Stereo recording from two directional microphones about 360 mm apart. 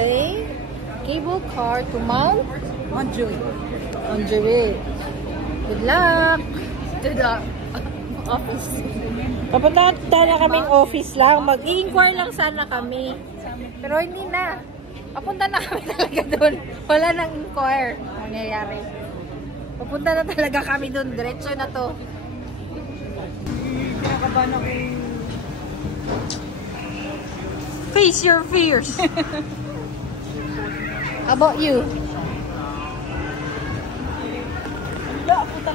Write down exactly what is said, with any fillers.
A cable car to Mount Montjuic. Montjuic. Good luck! To the office. Papunta tayo kaming office lang. Mag-i-inquire lang sana kami. Pero hindi na. Papunta na kami talaga doon. Wala nang inquire. Mangyayari. Papunta na talaga kami doon. Diretso na to. Kinakabahan ako. Face your fears. How about you?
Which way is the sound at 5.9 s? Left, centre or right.
Centre.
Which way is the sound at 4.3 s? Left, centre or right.
Centre.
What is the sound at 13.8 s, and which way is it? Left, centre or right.
A woman's voice, centre.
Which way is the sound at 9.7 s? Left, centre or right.
Centre.